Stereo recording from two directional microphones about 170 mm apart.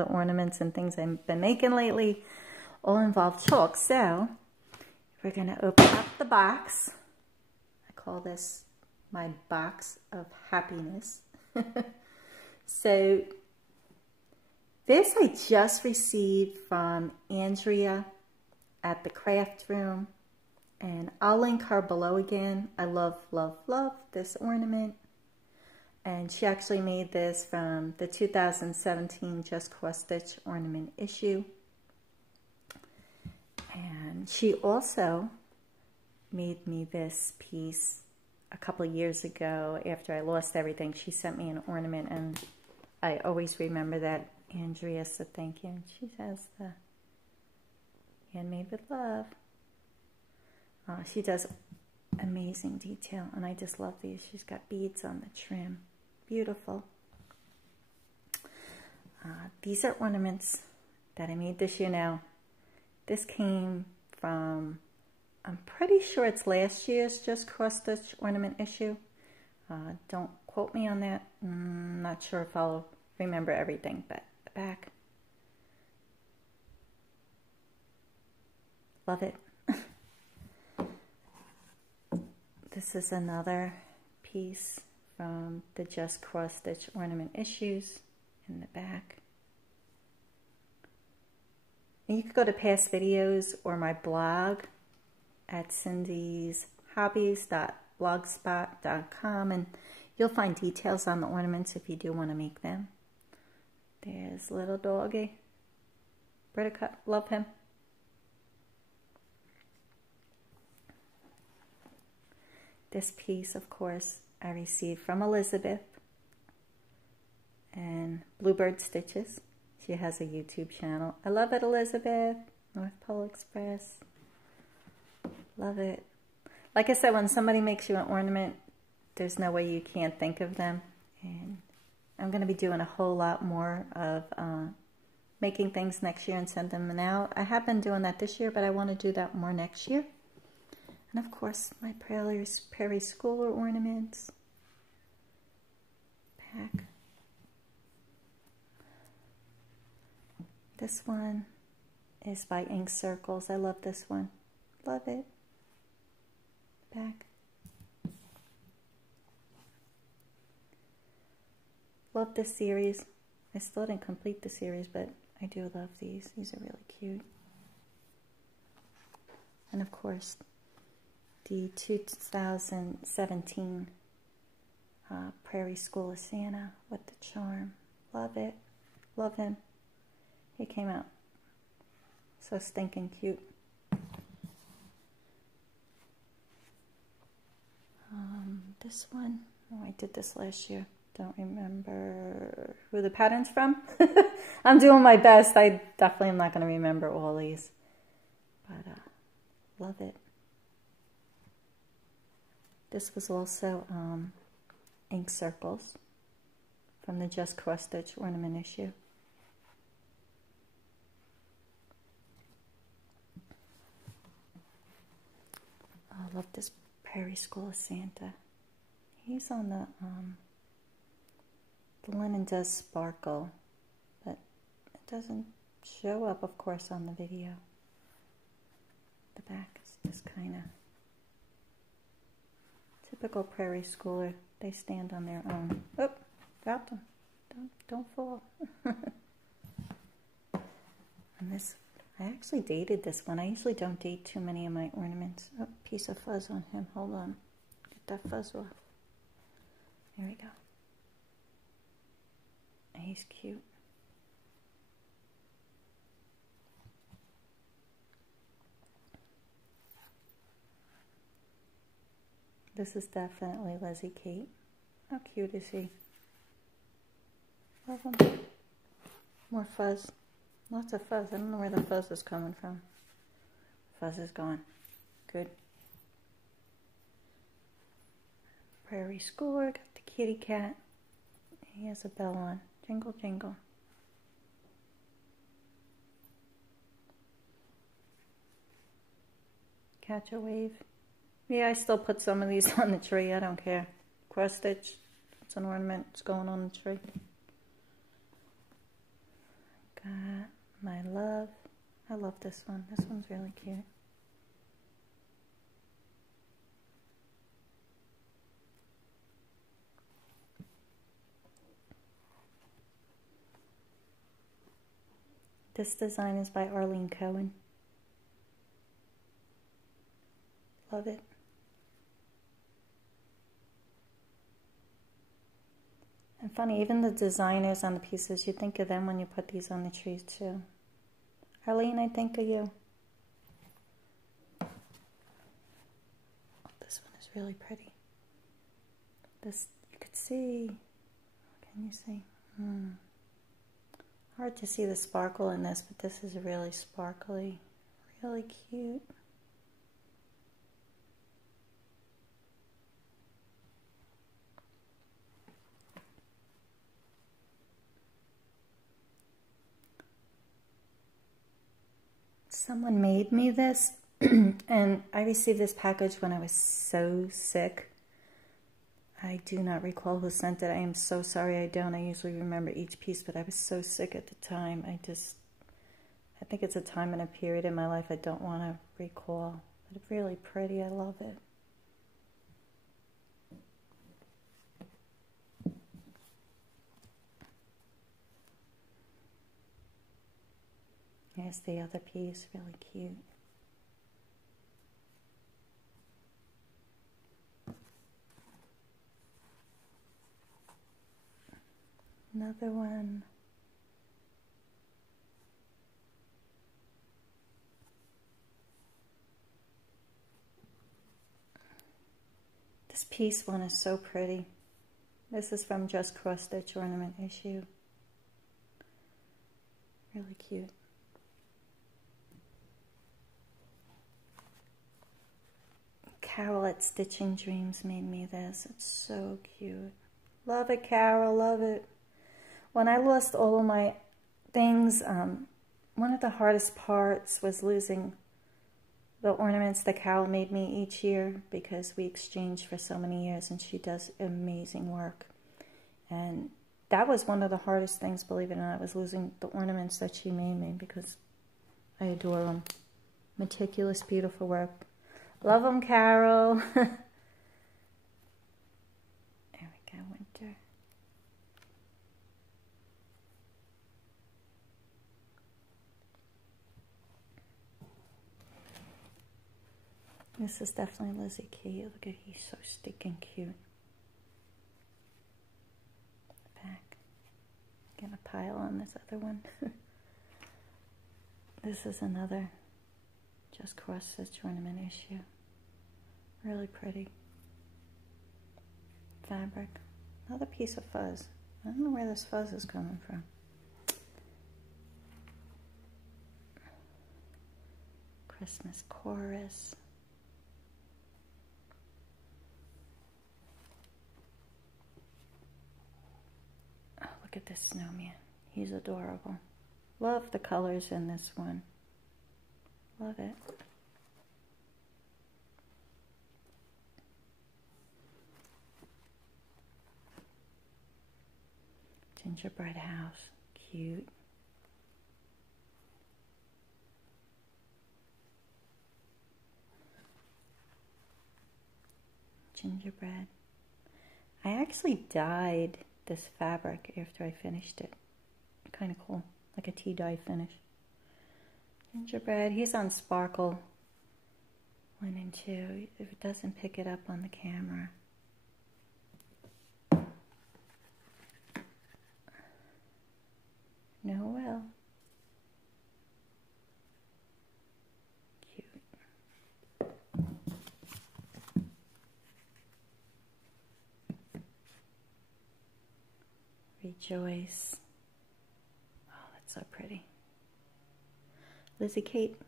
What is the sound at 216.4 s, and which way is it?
Speech, 20° right (ahead or behind).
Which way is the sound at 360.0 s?
20° right (ahead or behind).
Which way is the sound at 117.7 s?
10° right (ahead or behind).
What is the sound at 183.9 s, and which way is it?
Writing, 10° right (ahead or behind).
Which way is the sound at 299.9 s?
10° right (ahead or behind).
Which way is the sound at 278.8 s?
10° right (ahead or behind).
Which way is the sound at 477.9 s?
15° right (ahead or behind).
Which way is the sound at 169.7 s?
20° right (ahead or behind).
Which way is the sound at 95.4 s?
10° right (ahead or behind).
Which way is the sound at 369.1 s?
15° right (ahead or behind).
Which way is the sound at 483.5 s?
10° right (ahead or behind).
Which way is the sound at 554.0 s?
10° right (ahead or behind).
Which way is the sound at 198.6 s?
15° right (ahead or behind).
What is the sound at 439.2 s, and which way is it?
A woman's voice, 15° right (ahead or behind).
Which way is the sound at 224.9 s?
15° right (ahead or behind).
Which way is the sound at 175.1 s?
15° right (ahead or behind).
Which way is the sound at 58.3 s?
15° right (ahead or behind).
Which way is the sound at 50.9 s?
15° right (ahead or behind).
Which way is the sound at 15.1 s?
20° right (ahead or behind).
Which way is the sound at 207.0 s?
10° right (ahead or behind).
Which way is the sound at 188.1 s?
25° right (ahead or behind).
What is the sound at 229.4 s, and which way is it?
Speech, 15° right (ahead or behind).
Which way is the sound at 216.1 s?
20° right (ahead or behind).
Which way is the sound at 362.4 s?
15° right (ahead or behind).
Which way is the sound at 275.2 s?
20° right (ahead or behind).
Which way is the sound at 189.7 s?
20° right (ahead or behind).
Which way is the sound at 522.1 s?
10° right (ahead or behind).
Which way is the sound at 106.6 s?
10° right (ahead or behind).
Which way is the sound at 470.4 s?
15° right (ahead or behind).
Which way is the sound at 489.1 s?
15° right (ahead or behind).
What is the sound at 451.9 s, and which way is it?
Speech, 20° right (ahead or behind).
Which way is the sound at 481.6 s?
10° right (ahead or behind).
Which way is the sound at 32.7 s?
20° right (ahead or behind).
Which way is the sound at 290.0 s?
10° right (ahead or behind).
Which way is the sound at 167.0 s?
15° right (ahead or behind).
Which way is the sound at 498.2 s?
5° right (ahead or behind).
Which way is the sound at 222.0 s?
15° right (ahead or behind).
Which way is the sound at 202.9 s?
20° right (ahead or behind).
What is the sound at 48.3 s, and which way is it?
A woman's voice, 10° right (ahead or behind).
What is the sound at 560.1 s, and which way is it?
Horse, 25° right (ahead or behind).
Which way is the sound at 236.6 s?
15° right (ahead or behind).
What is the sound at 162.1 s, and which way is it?
Speech, 15° right (ahead or behind).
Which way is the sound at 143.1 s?
15° right (ahead or behind).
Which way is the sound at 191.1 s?
15° right (ahead or behind).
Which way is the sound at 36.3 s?
10° right (ahead or behind).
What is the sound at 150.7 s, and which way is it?
Speech, 15° right (ahead or behind).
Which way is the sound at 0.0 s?
15° right (ahead or behind).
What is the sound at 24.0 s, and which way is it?
Speech, 20° right (ahead or behind).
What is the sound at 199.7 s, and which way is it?
Speech, 15° right (ahead or behind).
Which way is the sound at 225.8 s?
15° right (ahead or behind).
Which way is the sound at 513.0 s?
10° right (ahead or behind).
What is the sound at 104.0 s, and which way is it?
Speech, 10° right (ahead or behind).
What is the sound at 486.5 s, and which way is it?
Speech, 15° right (ahead or behind).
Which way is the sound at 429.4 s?
15° right (ahead or behind).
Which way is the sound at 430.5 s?
15° right (ahead or behind).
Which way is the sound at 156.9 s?
20° right (ahead or behind).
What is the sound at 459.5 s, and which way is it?
Whispering, 15° right (ahead or behind).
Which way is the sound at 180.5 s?
15° right (ahead or behind).